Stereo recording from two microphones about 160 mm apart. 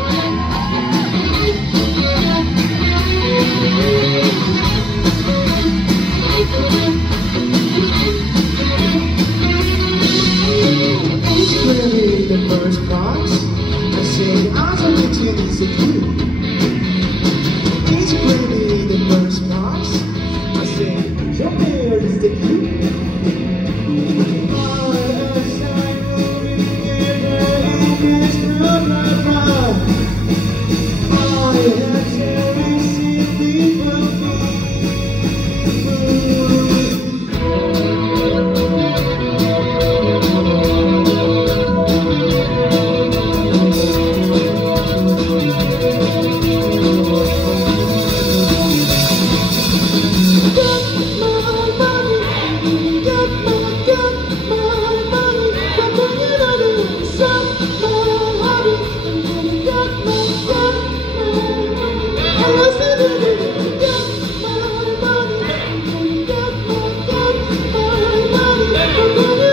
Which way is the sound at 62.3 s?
40° right (ahead or behind).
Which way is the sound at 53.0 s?
35° right (ahead or behind).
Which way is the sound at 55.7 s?
40° right (ahead or behind).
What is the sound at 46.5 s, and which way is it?
Music, 40° right (ahead or behind).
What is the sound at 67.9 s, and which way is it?
Music, 35° right (ahead or behind).